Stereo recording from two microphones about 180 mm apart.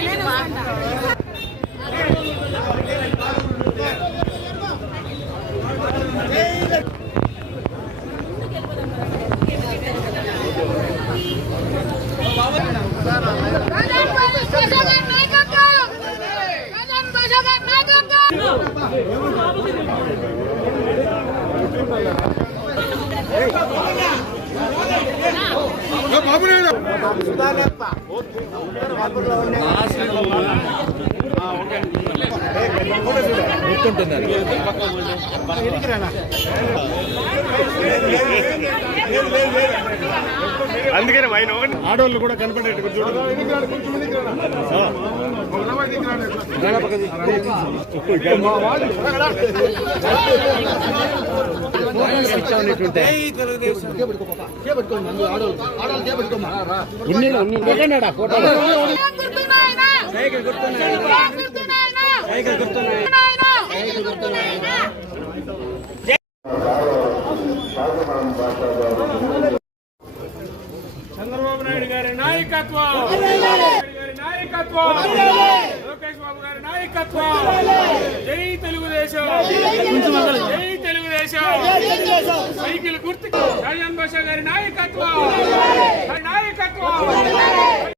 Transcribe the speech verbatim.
అందుకని ఆయన ఆడవాళ్ళు కూడా కనపడేట్టు చంద్రబాబు నాయుడు గారి నాయకత్వం, నాయకత్వం లోకేష్ బాబు గారి నాయకత్వం. జై తెలుగుదేశం, జై తెలుగుదేశం. సైకిల్ గుర్తు షాజాన్ బాషా గారి నాయకత్వం, నాయకత్వం.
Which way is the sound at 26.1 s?
80° left.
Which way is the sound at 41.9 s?
30° right (ahead or behind).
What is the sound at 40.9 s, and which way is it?
Speech, 15° left (ahead or behind).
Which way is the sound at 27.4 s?
25° left (ahead or behind).